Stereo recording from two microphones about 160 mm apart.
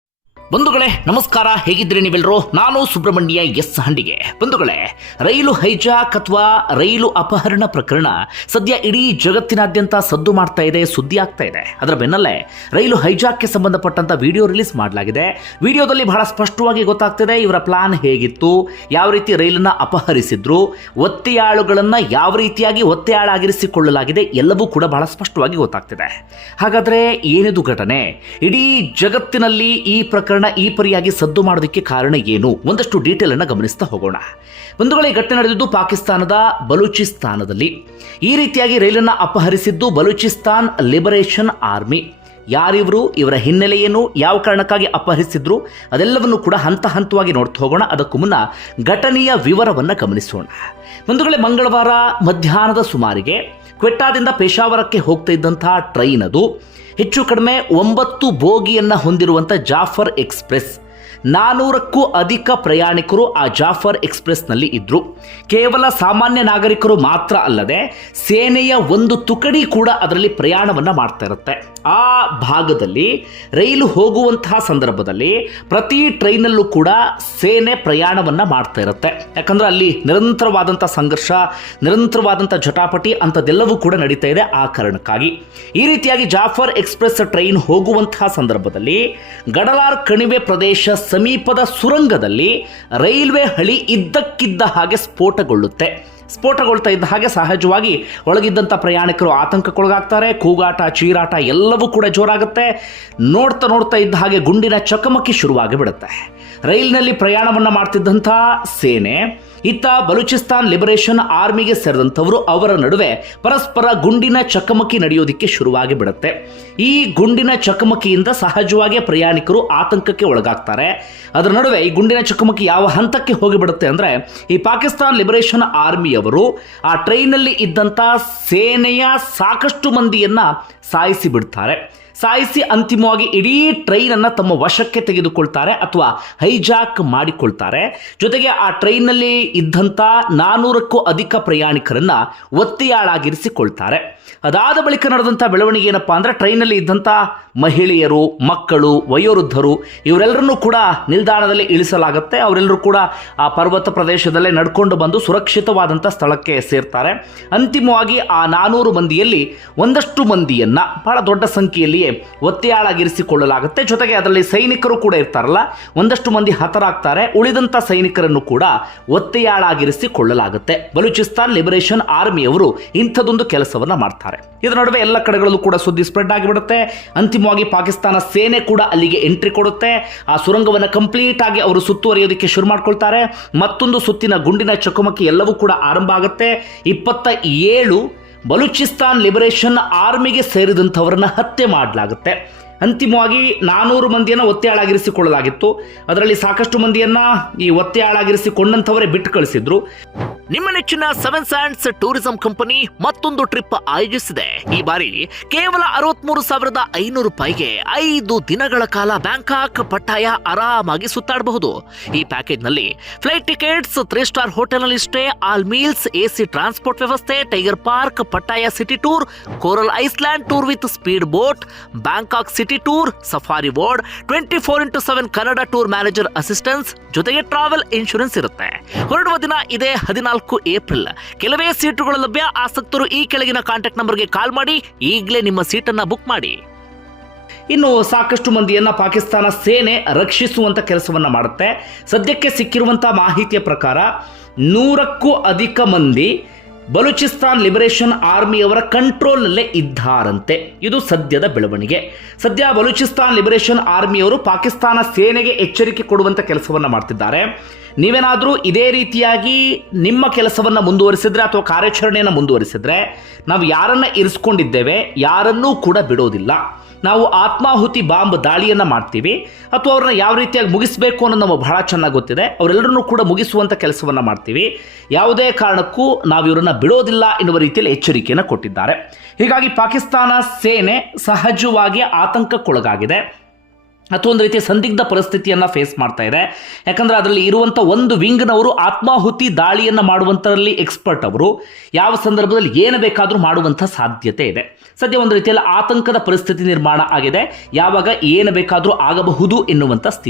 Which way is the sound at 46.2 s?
20° left (ahead or behind).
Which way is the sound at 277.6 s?
20° left (ahead or behind).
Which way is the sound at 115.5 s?
40° left (ahead or behind).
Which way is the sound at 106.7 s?
25° left (ahead or behind).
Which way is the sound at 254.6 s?
15° left (ahead or behind).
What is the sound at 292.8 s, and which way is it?
Speech, 40° left (ahead or behind).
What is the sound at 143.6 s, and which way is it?
A man's voice, 35° left (ahead or behind).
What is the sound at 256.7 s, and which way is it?
A man's voice, 30° left (ahead or behind).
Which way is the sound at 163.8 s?
15° left (ahead or behind).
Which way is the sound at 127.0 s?
25° left (ahead or behind).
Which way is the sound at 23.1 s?
15° left (ahead or behind).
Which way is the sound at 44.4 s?
Centre (ahead or behind).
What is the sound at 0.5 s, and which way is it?
A man's voice, 35° left (ahead or behind).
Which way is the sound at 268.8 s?
25° left (ahead or behind).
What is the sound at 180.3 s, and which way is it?
A man's voice, 30° left (ahead or behind).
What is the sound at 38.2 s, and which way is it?
A man's voice, 20° left (ahead or behind).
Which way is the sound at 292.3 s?
25° left (ahead or behind).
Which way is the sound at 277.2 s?
35° left (ahead or behind).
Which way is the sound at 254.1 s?
35° left (ahead or behind).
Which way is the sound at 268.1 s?
45° left (ahead or behind).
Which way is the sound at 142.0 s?
25° left (ahead or behind).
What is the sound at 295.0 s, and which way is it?
Speech, 35° left (ahead or behind).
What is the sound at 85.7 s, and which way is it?
Speech, 25° left (ahead or behind).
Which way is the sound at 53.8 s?
20° left (ahead or behind).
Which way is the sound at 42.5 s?
25° left (ahead or behind).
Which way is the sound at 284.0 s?
35° left (ahead or behind).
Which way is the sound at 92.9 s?
25° left (ahead or behind).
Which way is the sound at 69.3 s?
40° left (ahead or behind).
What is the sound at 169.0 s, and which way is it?
A man's voice, 15° left (ahead or behind).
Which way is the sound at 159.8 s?
10° left (ahead or behind).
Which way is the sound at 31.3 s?
30° left (ahead or behind).